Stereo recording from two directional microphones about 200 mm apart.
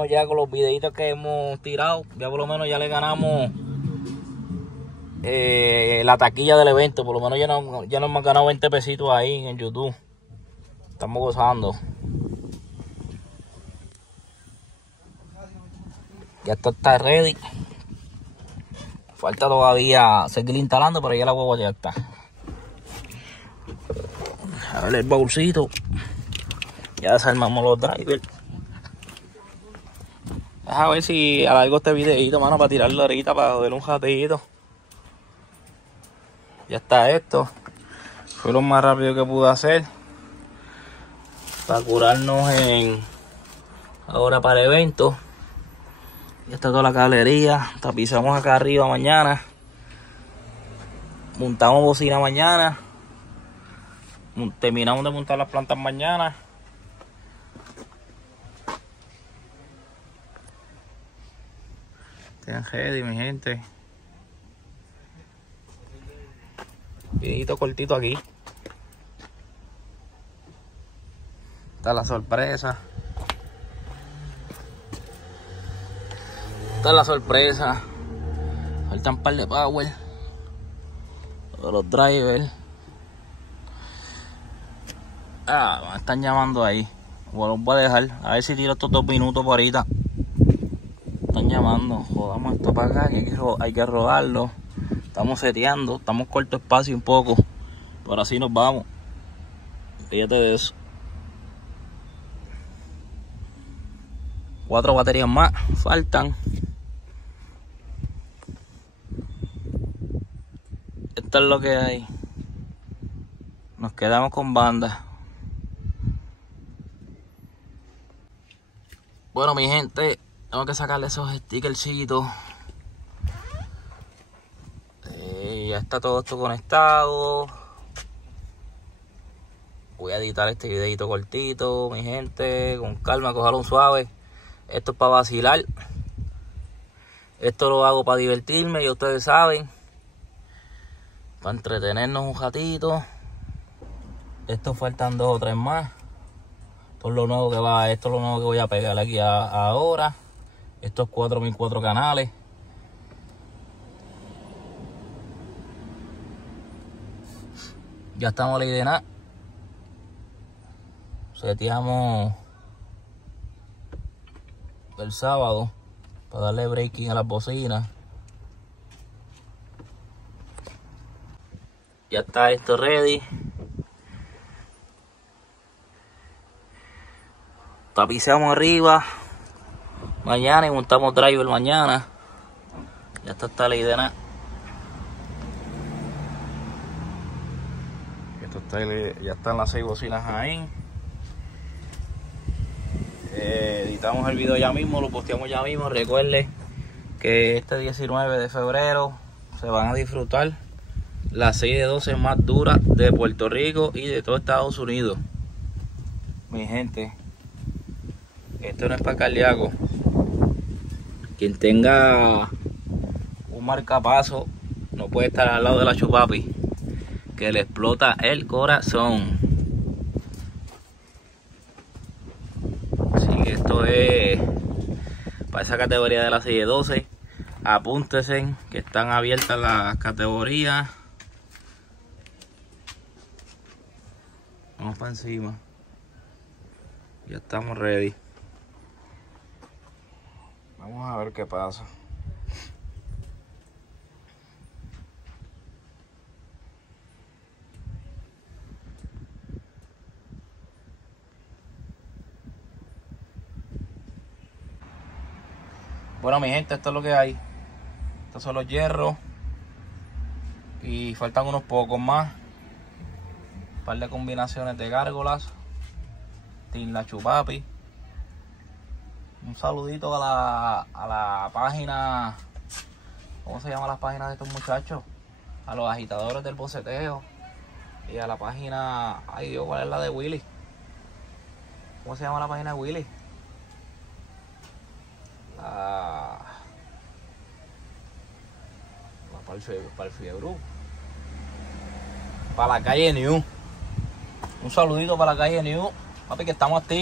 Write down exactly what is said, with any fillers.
Ya con los videitos que hemos tirado, ya por lo menos ya le ganamos eh, la taquilla del evento. Por lo menos ya, no, ya nos hemos ganado veinte pesitos ahí en YouTube. Estamos gozando. Ya esto está ready. Falta todavía seguir instalando, pero ya la huevo ya está. A ver el baúlcito. Ya desarmamos los drivers. A ver si alargo este videito, mano, para tirarlo ahorita, para joder un ratito. Ya está esto. Fue lo más rápido que pude hacer. Para curarnos en ahora para el evento. Ya está toda la cablería. Tapizamos acá arriba mañana. Montamos bocina mañana. Terminamos de montar las plantas mañana. Estén ready, mi gente. Videito cortito aquí. Está la sorpresa. Está la sorpresa. Faltan un par de power. Los drivers. Ah, me están llamando ahí. Bueno, los voy a dejar. A ver si tiro estos dos minutos por ahorita. Están llamando. Jodamos esto para acá. Que hay, que hay que rodarlo. Estamos seteando. Estamos corto espacio un poco. Pero así nos vamos. Fíjate de eso. Cuatro baterías más. Faltan. Esto es lo que hay. Nos quedamos con banda. Bueno, mi gente, tengo que sacarle esos stickercitos. Eh, ya está todo esto conectado. Voy a editar este videito cortito, mi gente, con calma, cogerlo un suave. Esto es para vacilar. Esto lo hago para divertirme, ya ustedes saben. Para entretenernos un ratito. Esto faltan dos o tres más. Esto es lo nuevo que va, esto es lo nuevo que voy a pegar aquí a, a ahora. Estos cuatro mil cuatro canales. Ya estamos ley de nada. Seteamos el sábado para darle breaking a las bocinas. Ya está esto ready. Tapizamos arriba mañana y montamos driver mañana. Ya está, está la idea. Esto está, ya están las seis bocinas ahí. Eh, editamos el video ya mismo, lo posteamos ya mismo. Recuerden que este diecinueve de febrero se van a disfrutar las seis de doce más duras de Puerto Rico y de todo Estados Unidos. Mi gente, esto no es para cardíaco. Quien tenga un marcapaso no puede estar al lado de la chupapi, que le explota el corazón. Así que esto es para esa categoría de la seis de doce. Apúntense que están abiertas las categorías. Vamos para encima. Ya estamos ready. Vamos a ver qué pasa. Bueno, mi gente, esto es lo que hay. Estos son los hierros. Y faltan unos pocos más. Un par de combinaciones de gárgolas. Team La Chupapi. Un saludito a la, a la página. ¿Cómo se llama la página de estos muchachos? A los agitadores del boceteo. Y a la página. Ay Dios, ¿cuál es la de Willy? ¿Cómo se llama la página de Willy? La. La para el fiebre, para el fiebre. Para la calle New. Un saludito para la calle New. Papi, que estamos activos.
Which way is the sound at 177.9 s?
10° left (ahead or behind).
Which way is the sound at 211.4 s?
Centre (ahead or behind).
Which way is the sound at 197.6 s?
20° left (ahead or behind).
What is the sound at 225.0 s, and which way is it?
Speech, 10° left (ahead or behind).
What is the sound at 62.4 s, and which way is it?
Speech, 10° left (ahead or behind).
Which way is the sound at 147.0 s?
15° left (ahead or behind).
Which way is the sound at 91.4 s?
20° left (ahead or behind).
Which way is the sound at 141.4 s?
20° left (ahead or behind).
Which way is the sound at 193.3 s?
10° left (ahead or behind).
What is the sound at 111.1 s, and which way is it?
Speech, 25° left (ahead or behind).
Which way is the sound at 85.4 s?
20° left (ahead or behind).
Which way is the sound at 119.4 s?
20° left (ahead or behind).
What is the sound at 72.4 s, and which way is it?
Speech, 20° left (ahead or behind).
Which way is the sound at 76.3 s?
20° left (ahead or behind).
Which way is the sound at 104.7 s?
15° left (ahead or behind).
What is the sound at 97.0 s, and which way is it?
Speech, 20° left (ahead or behind).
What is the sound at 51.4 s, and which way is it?
Speech, 15° left (ahead or behind).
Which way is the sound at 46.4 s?
15° left (ahead or behind).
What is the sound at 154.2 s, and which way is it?
Vehicle, 25° right (ahead or behind).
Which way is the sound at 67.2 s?
10° left (ahead or behind).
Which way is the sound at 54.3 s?
10° left (ahead or behind).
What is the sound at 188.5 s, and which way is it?
Speech, 15° left (ahead or behind).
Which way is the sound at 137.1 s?
15° left (ahead or behind).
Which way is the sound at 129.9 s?
15° left (ahead or behind).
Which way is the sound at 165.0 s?
15° left (ahead or behind).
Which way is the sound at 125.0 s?
20° left (ahead or behind).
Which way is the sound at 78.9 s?
25° left (ahead or behind).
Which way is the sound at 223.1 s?
10° left (ahead or behind).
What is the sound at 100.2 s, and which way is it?
Speech, 40° left (ahead or behind).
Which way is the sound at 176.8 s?
5° left (ahead or behind).